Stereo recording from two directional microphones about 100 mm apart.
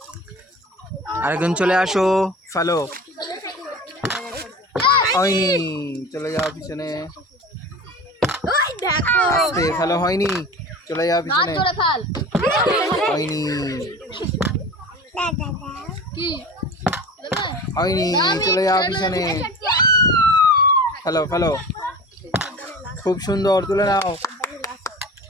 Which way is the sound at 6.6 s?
40° left (ahead or behind).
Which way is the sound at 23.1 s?
40° left (ahead or behind).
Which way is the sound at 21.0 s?
40° left (ahead or behind).